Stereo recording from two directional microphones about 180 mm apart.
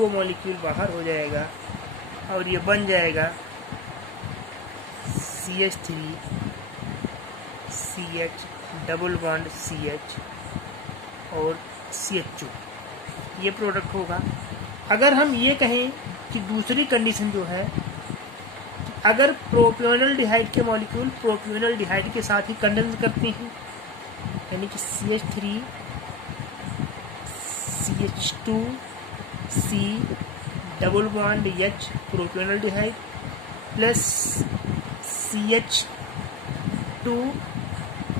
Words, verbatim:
वो मॉलिक्यूल बाहर हो जाएगा और ये बन जाएगा C H three C H double bond C H और सी एच टू, ये प्रोडक्ट होगा। अगर हम ये कहें कि दूसरी कंडीशन जो है, अगर प्रोपियोनल्डिहाइड के मॉलिक्यूल प्रोपियोनल्डिहाइड के साथ ही कंडेंस करते हैं, यानी कि C H three C H two C double bond H प्रोपियोनल्डिहाइड plus C H two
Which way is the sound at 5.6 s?
20° right (ahead or behind).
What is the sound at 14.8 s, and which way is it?
A woman's voice, 20° right (ahead or behind).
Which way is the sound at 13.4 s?
15° right (ahead or behind).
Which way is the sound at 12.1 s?
15° right (ahead or behind).